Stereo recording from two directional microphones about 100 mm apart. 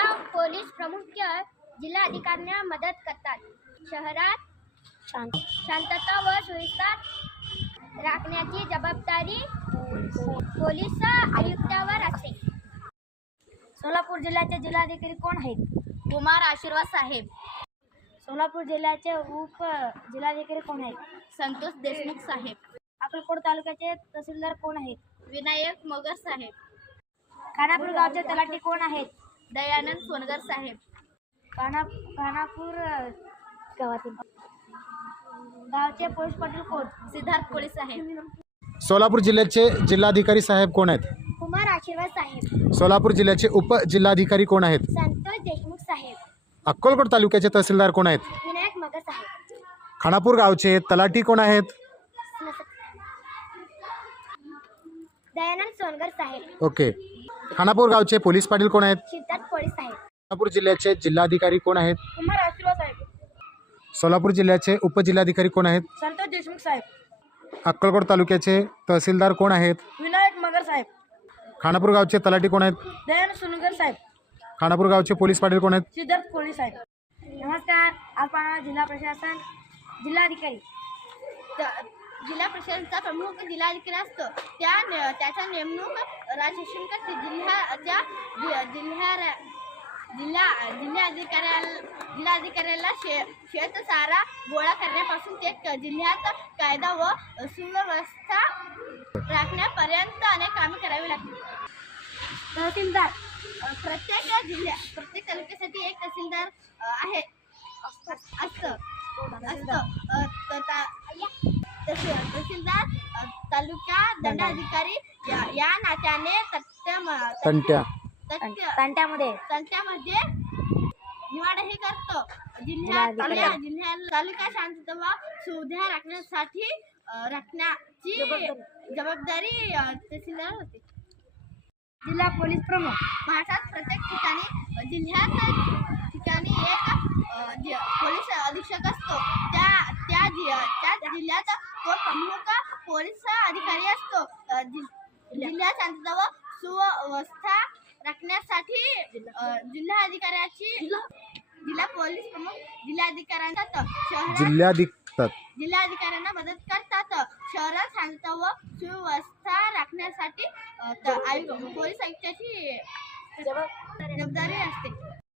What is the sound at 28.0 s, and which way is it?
A woman's voice, 15° right (ahead or behind).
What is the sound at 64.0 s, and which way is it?
Speech, 15° right (ahead or behind).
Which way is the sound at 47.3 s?
45° right (ahead or behind).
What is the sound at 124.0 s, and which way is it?
A child's voice, 35° right (ahead or behind).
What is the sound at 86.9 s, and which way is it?
A woman's voice, 40° right (ahead or behind).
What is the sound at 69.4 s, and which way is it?
Speech, 20° right (ahead or behind).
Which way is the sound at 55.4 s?
40° right (ahead or behind).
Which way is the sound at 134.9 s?
40° right (ahead or behind).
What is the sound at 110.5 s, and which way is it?
A child's voice, 35° right (ahead or behind).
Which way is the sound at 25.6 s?
45° right (ahead or behind).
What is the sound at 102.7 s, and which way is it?
A child's voice, 25° right (ahead or behind).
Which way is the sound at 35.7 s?
35° right (ahead or behind).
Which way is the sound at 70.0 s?
40° right (ahead or behind).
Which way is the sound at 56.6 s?
50° right (ahead or behind).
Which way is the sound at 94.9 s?
40° right (ahead or behind).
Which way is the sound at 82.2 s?
40° right (ahead or behind).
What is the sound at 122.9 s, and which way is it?
A child's voice, 25° right (ahead or behind).